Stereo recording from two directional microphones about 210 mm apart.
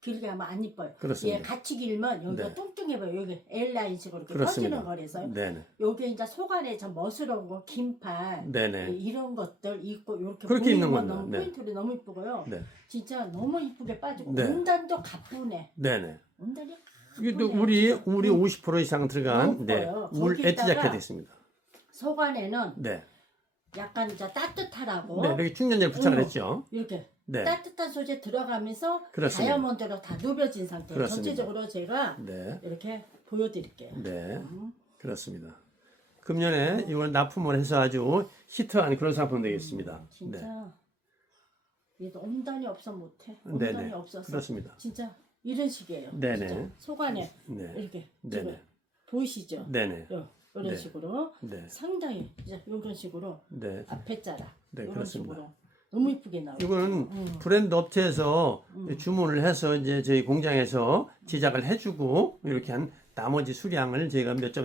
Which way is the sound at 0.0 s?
15° right (ahead or behind).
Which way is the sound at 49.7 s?
10° right (ahead or behind).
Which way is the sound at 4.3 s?
15° right (ahead or behind).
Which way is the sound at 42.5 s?
20° right (ahead or behind).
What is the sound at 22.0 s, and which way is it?
Speech, 15° right (ahead or behind).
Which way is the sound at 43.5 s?
15° right (ahead or behind).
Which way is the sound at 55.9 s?
25° right (ahead or behind).